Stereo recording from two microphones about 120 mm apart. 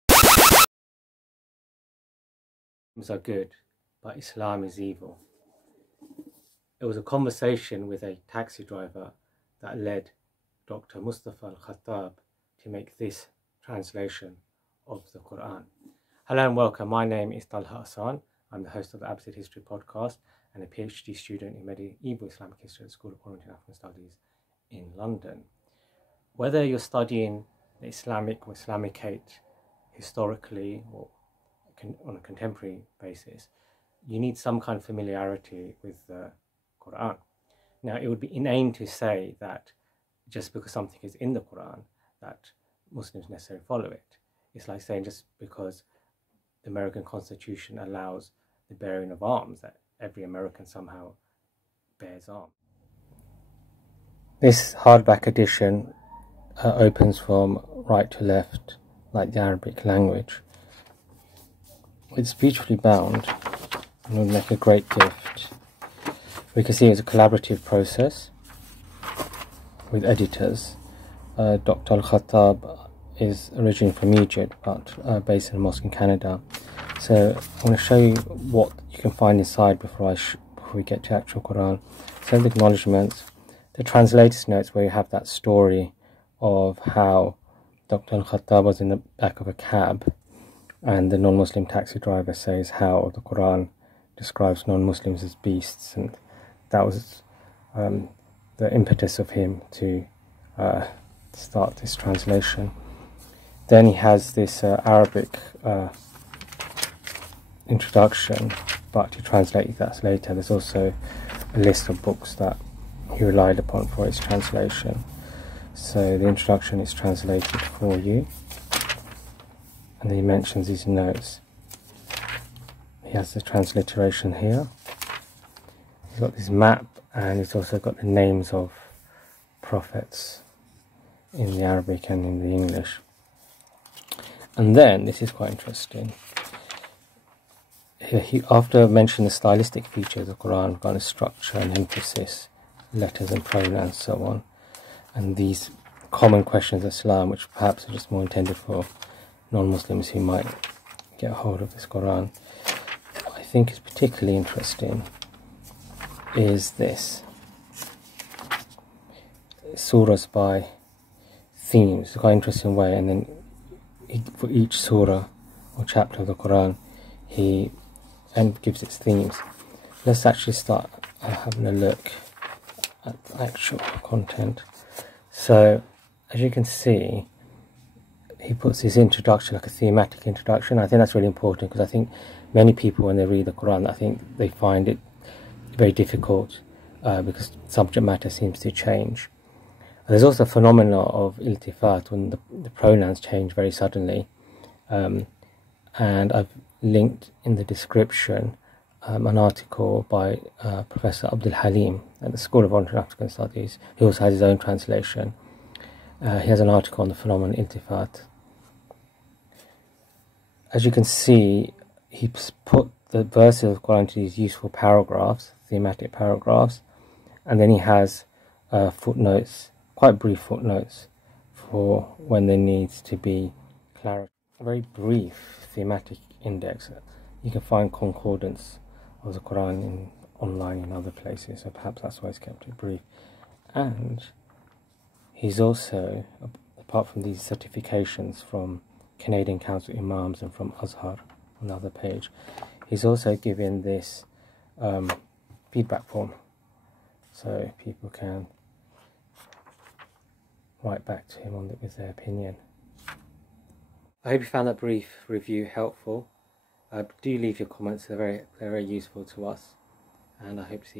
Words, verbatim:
Muslims are good, but Islam is evil. It was a conversation with a taxi driver that led Doctor Mustafa Al-Khattab to make this translation of the Quran. Hello and welcome. My name is Talha Hassan. I'm the host of the Abbasid History Podcast and a PhD student in Medieval Islamic History at the School of Oriental African Studies in London. Whether you're studying the Islamic or Islamicate historically or on a contemporary basis, you need some kind of familiarity with the Quran. Now, it would be inane to say that just because something is in the Quran that Muslims necessarily follow it. It's like saying just because the American Constitution allows the bearing of arms that every American somehow bears arms. This hardback edition uh, opens from right to left like the Arabic language. It's beautifully bound and would make a great gift. We can see it's a collaborative process with editors. Uh, Doctor Al-Khattab is originally from Egypt but uh, based in a mosque in Canada. So I want to show you what you can find inside before I sh before we get to actual Quran. So the acknowledgements, the translator's notes where you have that story of how Doctor Al-Khattab was in the back of a cab and the non-Muslim taxi driver says how the Quran describes non-Muslims as beasts, and that was um, the impetus of him to uh, start this translation. Then he has this uh, Arabic uh, introduction, but to translate that later. There's also a list of books that he relied upon for its translation. So the introduction is translated for you, and then he mentions his notes. He has the transliteration here. He's got this map, and he's also got the names of prophets in the Arabic and in the English. And then, this is quite interesting, he, after mentioning the stylistic features of the Quran, got a structure and emphasis, letters and pronouns, so on, and these common questions of Islam, which perhaps are just more intended for non-Muslims who might get a hold of this Quran. What I think is particularly interesting is this. Surahs by themes. It's quite an interesting way, and then for each surah or chapter of the Quran he and gives its themes. Let's actually start uh, having a look at the actual content. So as you can see, he puts his introduction like a thematic introduction. I think that's really important, because I think many people when they read the Quran, I think they find it very difficult uh, because subject matter seems to change. There's also a phenomenon of iltifat when the, the pronouns change very suddenly, um, and I've linked in the description um, an article by uh, Professor Abdul Halim at the School of Oriental African Studies. He also has his own translation. Uh, he has an article on the phenomenon iltifat. As you can see, he's put the verses of the Quran into these useful paragraphs, thematic paragraphs, and then he has uh, footnotes, quite brief footnotes, for when there needs to be clarity. A very brief thematic index. You can find concordance of the Quran in, online in other places, so perhaps that's why he's kept it brief. And he's also, apart from these certifications from Canadian Council Imams and from Azhar on the other page, he's also given this um, feedback form, so people can write back to him on the, with their opinion. I hope you found that brief review helpful. Uh, do leave your comments, they're very, they're very useful to us, and I hope to see you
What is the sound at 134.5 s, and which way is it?
Speech, 45° left (ahead or behind).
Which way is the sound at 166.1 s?
50° left (ahead or behind).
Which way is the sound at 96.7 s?
30° left (ahead or behind).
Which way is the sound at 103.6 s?
30° left (ahead or behind).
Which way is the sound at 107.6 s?
35° left (ahead or behind).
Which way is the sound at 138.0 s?
35° left (ahead or behind).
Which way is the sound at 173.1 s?
50° left (ahead or behind).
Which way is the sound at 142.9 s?
40° left (ahead or behind).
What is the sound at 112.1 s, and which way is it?
Speech, 35° left (ahead or behind).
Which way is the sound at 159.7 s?
50° left (ahead or behind).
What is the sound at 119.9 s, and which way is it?
Speech, 30° left (ahead or behind).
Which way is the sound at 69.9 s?
40° left (ahead or behind).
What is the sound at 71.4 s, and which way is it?
Speech, 40° left (ahead or behind).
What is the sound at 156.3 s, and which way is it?
Speech, 40° left (ahead or behind).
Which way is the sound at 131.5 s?
35° left (ahead or behind).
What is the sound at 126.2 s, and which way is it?
Speech, 25° left (ahead or behind).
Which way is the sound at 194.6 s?
50° left (ahead or behind).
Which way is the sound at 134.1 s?
45° left (ahead or behind).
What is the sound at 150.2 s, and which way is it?
Speech, 30° left (ahead or behind).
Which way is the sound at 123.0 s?
35° left (ahead or behind).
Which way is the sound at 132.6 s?
25° left (ahead or behind).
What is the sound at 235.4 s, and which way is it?
Speech, 45° left (ahead or behind).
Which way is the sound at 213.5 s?
35° left (ahead or behind).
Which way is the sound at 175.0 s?
15° left (ahead or behind).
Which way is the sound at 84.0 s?
30° left (ahead or behind).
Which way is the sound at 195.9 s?
45° left (ahead or behind).